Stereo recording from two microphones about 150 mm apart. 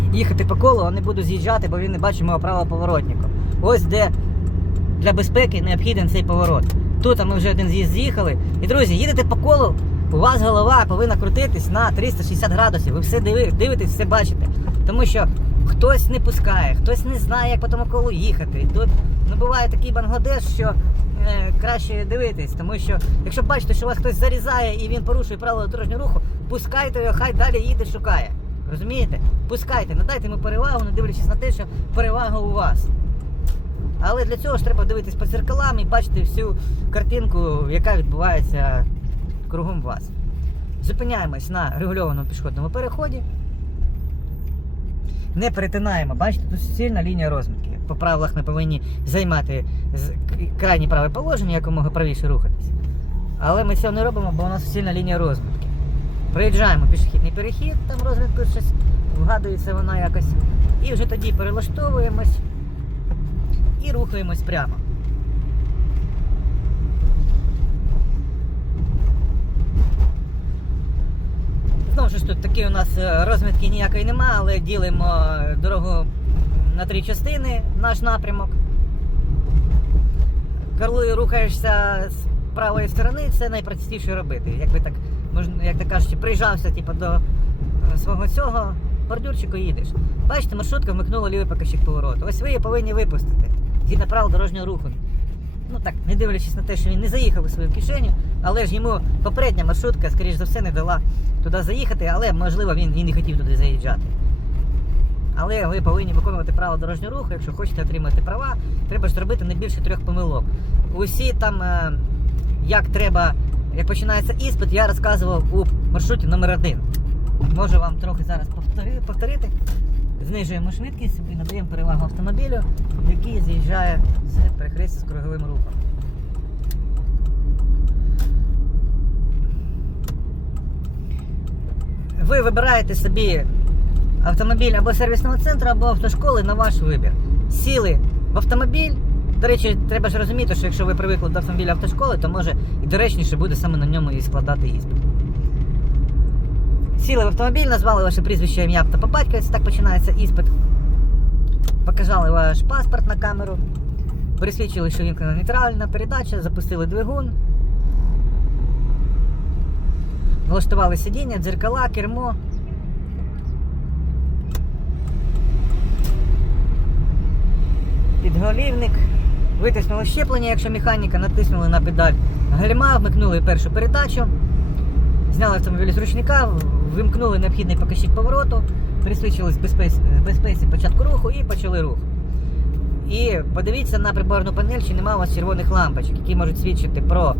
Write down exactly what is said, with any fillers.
їхати по колу, а не буду з'їжджати, бо він не бачить мого правого поворотника. Ось де для безпеки необхіден цей поворот. Тут ми вже один з'їзд з'їхали. І, друзі, їдете по колу, у вас голова повинна крутитись на триста шістдесят градусів. Ви все дивитесь, все бачите. Тому що хтось не пускає, хтось не знає, як по тому колу їхати. І тут ну, буває такий Бангладеш, що е, краще дивитись. Тому що, якщо бачите, що вас хтось зарізає і він порушує правила дорожнього руху, пускайте його, хай далі їде, шукає. Розумієте? Пускайте, надайте йому перевагу, не дивлячись на те, що перевага у вас. Але для цього ж треба дивитись по дзеркалам і бачити всю картинку, яка відбувається кругом вас. Зупиняємось на регульованому пішохідному переході. Не перетинаємо, бачите, тут суцільна лінія розмітки. По правилах ми повинні займати крайнє праве положення, якомога правіше рухатись. Але ми цього не робимо, бо у нас суцільна лінія розмітки. Проїжджаємо пішохідний перехід, там розмітку щось вгадується вона якось. І вже тоді перелаштовуємось і рухаємось прямо. Знову ж тут такі у нас розмітки ніякої нема, але ділимо дорогу на три частини, наш напрямок. Коли рухаєшся з правої сторони, це найпростіше робити. Якби так, можна, як так кажуть, приїжджався типу, до свого цього бордюрчику їдеш. Бачите, маршрутка вмикнула лівий показчик повороту. Ось ви її повинні випустити. Згідно правил дорожнього руху. Ну так, не дивлячись на те, що він не заїхав у свою кишеню, але ж йому попередня маршрутка, скоріш за все, не дала туди заїхати, але, можливо, він і не хотів туди заїжджати. Але ви повинні виконувати правила дорожнього руху, якщо хочете отримати права, треба ж зробити не більше трьох помилок. Усі там, як треба, як починається іспит, я розказував у маршруті номер один. Можу вам трохи зараз повторити. Знижуємо швидкість і надаємо перевагу автомобілю, який з'їжджає з перехрестя з круговим рухом. Ви вибираєте собі автомобіль або сервісного центру, або автошколи на ваш вибір. Сіли в автомобіль. До речі, треба ж розуміти, що якщо ви привикли до автомобіля автошколи, то може і доречніше буде саме на ньому і складати іспит. Сіли в автомобіль, назвали ваше прізвище, ім'я та по батькові, так починається іспит. Показали ваш паспорт на камеру, пересвідчили, що вімкнена нейтральна передача, запустили двигун, налаштували сидіння, дзеркала, кермо. Підголівник, витиснули щеплення, якщо механіка, натиснули на педаль гальма, вмикнули першу передачу, зняли автомобіль з ручника, вимкнули необхідний показчик повороту, присвідчились безпеці, безпеці початку руху і почали рух. І подивіться на приборну панель, чи немає у вас червоних лампочок, які можуть свідчити про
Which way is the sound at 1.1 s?
35° left (ahead or behind).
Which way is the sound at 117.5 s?
30° left (ahead or behind).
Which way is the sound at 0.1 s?
35° left (ahead or behind).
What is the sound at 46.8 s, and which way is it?
Speech, 15° left (ahead or behind).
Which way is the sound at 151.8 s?
30° left (ahead or behind).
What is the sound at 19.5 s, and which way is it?
Speech, 35° left (ahead or behind).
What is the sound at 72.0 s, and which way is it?
Speech, 35° left (ahead or behind).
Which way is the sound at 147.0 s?
10° left (ahead or behind).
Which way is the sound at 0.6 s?
20° left (ahead or behind).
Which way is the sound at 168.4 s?
10° left (ahead or behind).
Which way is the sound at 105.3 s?
30° left (ahead or behind).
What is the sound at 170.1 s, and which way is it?
Speech, 30° left (ahead or behind).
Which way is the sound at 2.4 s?
15° left (ahead or behind).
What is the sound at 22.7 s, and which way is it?
Speech, 30° left (ahead or behind).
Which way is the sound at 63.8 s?
35° left (ahead or behind).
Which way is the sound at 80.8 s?
30° left (ahead or behind).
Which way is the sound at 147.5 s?
25° left (ahead or behind).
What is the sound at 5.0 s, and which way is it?
Speech, 45° left (ahead or behind).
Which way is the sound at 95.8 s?
35° left (ahead or behind).